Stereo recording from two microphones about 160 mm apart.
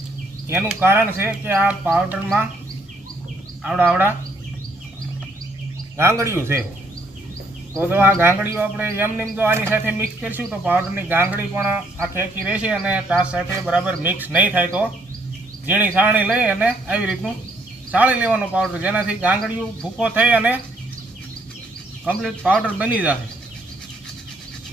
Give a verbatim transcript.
એનું કારણ છે કે આ પાવડરમાં આવડા આવડા ગાંગડીઓ છે. તો જો આ ગાંગડીઓ આપણે એમને એમ તો આની સાથે મિક્સ કરીશું તો પાવડરની ગાંગડી પણ આખી આખી રહેશે અને તાસ સાથે બરાબર મિક્સ નહીં થાય. તો ઝીણી સાણી લઈ અને આવી રીતનું સાળી લેવાનો પાવડર, જેનાથી ગાંગડીઓ ભૂકો થઈ અને કમ્પ્લીટ પાવડર બની જશે.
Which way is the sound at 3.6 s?
10° right (ahead or behind).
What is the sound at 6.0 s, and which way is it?
Speech, 15° right (ahead or behind).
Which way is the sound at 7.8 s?
10° right (ahead or behind).